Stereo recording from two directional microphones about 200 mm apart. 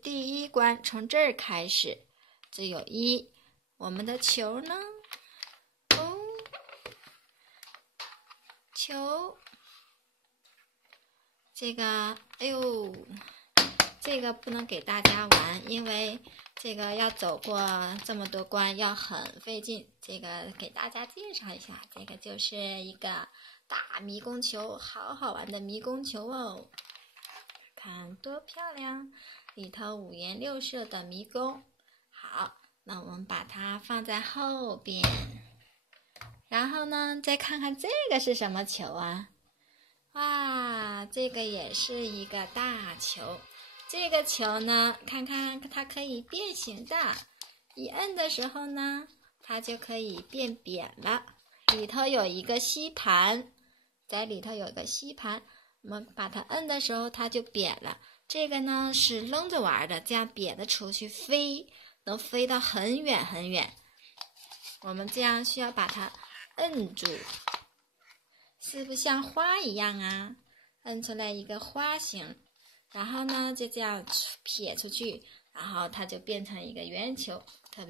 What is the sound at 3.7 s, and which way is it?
Speech, 40° right (ahead or behind).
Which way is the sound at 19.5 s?
20° right (ahead or behind).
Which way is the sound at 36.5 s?
45° right (ahead or behind).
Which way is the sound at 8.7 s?
45° right (ahead or behind).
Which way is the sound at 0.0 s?
40° right (ahead or behind).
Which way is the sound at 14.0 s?
35° right (ahead or behind).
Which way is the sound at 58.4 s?
30° right (ahead or behind).